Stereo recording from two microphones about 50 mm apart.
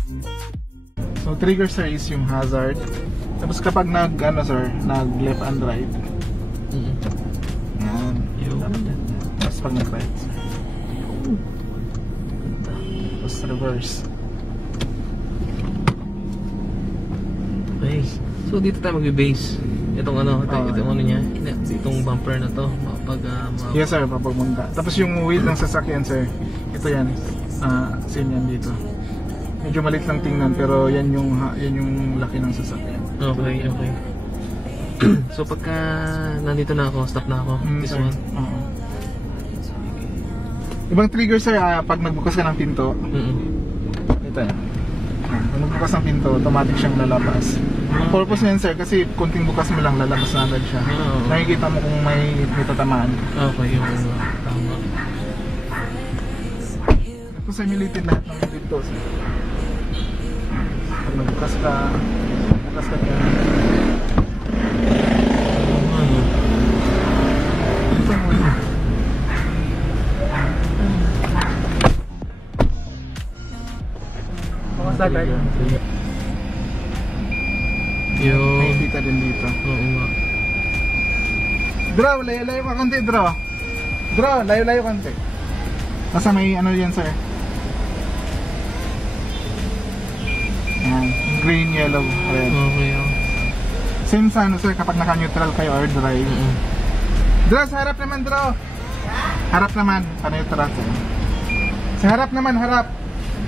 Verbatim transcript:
So trigger sir is yung hazard. Tapos kapag nag ano sir, nag left and right. Mm-hmm. Yan. Tapos pag nag right sir. Tapos reverse. Base. So dito tayo magbe-base. Itong ano, ito, oh, itong ano niya, itong bumper na to pag uh, yes sir, papapunta. Tapos yung wheel ng sasakyan sir, ito yan. Ah, uh, same yan dito. Medyo maliit lang tingnan pero yan yung yan yung laki ng sasakyan. Okay, okay. So pagka nandito na ako, stop na ako. Mm, this sir. One. Oo. Ibang trigger sir, uh, pag nagbukas ka ng pinto. Mm-hmm. Ito yan. Pag nagbukas ng pinto, automatic siyang lalabas. Ang purpose niyan sir, kasi kunting bukas mo lang, lalabas na agad siya. Oh. Nakikita mo kung may, may tatamaan. Okay, yung tama. Tapos ay milipid lahat ng dito sir. Pag nagbukas ka, bukas ka niya. Ano? Ito mo yun. Pakasagay. Yung... may kita din dito. Oo nga. Draw, layo-layo ka konti, draw. Draw, layo-layo konti. Nasa may ano yan sir. Yan. Green, yellow, red. Okay. Same sa ano sir, kapag naka-neutral kayo or drive. Mm-hmm. Draw, sa harap naman, draw. Harap naman, pa-neutral sir. Sa harap naman, harap.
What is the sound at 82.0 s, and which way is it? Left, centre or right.
Speech, centre.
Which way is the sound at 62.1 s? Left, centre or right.
Centre.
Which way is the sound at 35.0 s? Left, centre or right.
Centre.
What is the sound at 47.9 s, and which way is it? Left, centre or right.
Speech, centre.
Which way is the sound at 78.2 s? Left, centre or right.
Centre.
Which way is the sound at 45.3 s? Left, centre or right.
Centre.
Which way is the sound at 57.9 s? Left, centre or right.
Centre.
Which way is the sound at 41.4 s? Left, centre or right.
Centre.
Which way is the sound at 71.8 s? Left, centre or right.
Centre.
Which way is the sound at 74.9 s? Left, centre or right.
Centre.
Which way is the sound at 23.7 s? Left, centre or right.
Centre.